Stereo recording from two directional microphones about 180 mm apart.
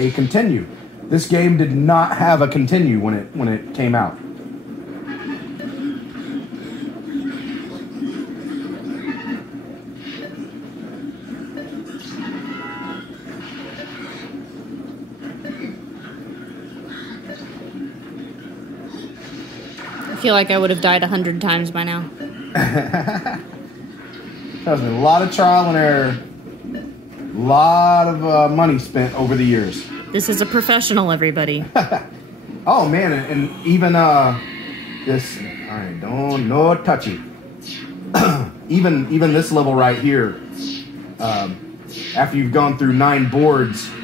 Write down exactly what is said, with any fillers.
a continue. This game did not have a continue when it when it came out. I feel like I would have died a hundred times by now. That was a lot of trial and error. A lot of uh, money spent over the years. This is a professional, everybody. Oh, man. And, and even uh, this... I don't know touchy. even, even this level right here, uh, after you've gone through nine boards...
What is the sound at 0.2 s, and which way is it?
A man's voice, 25° left (ahead or behind).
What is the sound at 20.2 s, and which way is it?
A woman's voice, 30° right (ahead or behind).